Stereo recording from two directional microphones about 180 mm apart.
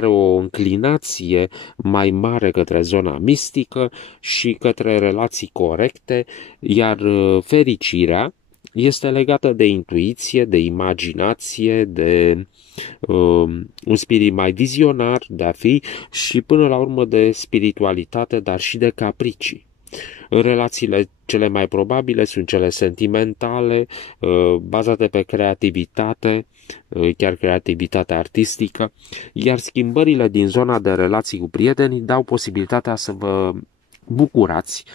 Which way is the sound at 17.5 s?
40° left (ahead or behind).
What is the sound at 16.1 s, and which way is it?
Speech, 25° left (ahead or behind).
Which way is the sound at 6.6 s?
30° left (ahead or behind).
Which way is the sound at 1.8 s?
20° left (ahead or behind).